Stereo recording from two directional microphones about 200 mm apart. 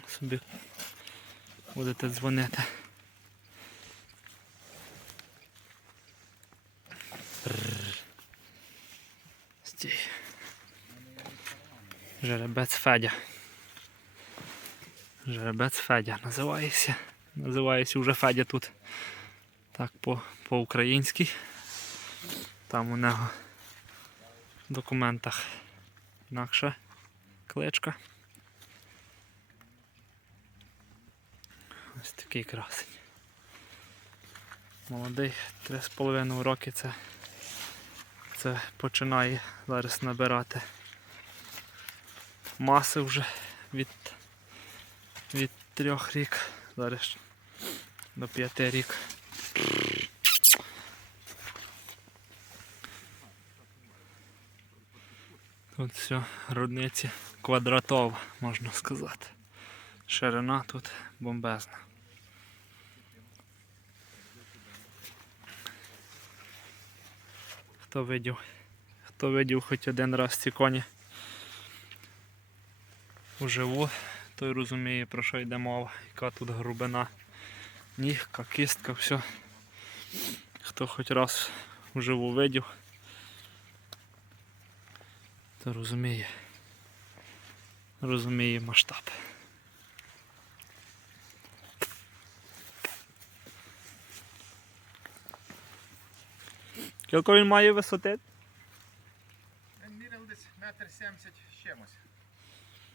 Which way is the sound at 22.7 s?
10° left (ahead or behind).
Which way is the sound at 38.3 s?
10° left (ahead or behind).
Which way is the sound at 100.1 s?
60° left (ahead or behind).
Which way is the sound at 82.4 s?
10° left (ahead or behind).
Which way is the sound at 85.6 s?
10° left (ahead or behind).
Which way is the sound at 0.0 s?
5° left (ahead or behind).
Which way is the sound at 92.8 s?
10° left (ahead or behind).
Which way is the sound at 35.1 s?
10° left (ahead or behind).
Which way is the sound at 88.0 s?
5° left (ahead or behind).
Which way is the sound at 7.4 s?
15° left (ahead or behind).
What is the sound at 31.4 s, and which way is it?
Whispering, 10° left (ahead or behind).